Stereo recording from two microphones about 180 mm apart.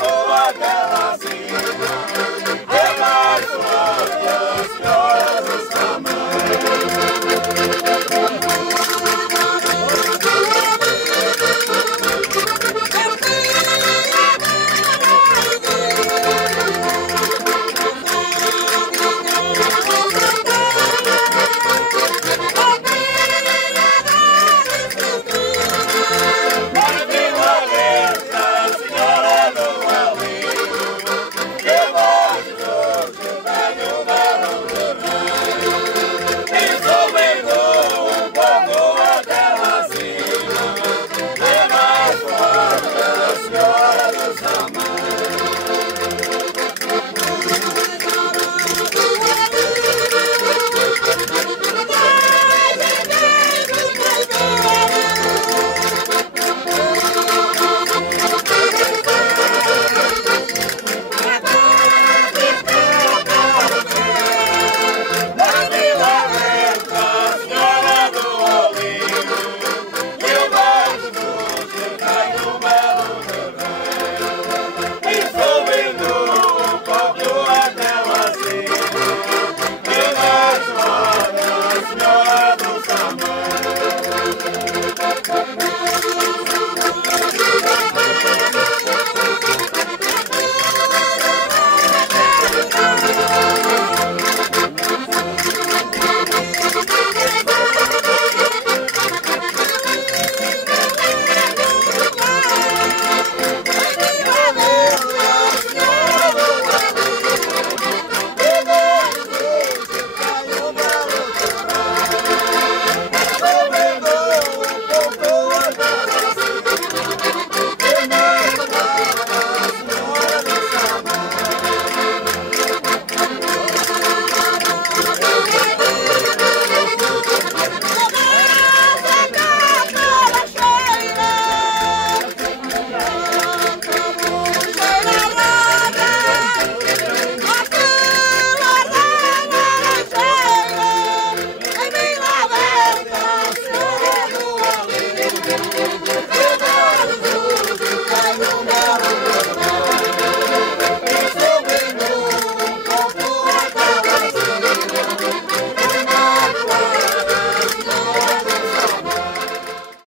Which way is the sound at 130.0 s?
10° left (ahead or behind).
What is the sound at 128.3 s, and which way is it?
Music, 30° left (ahead or behind).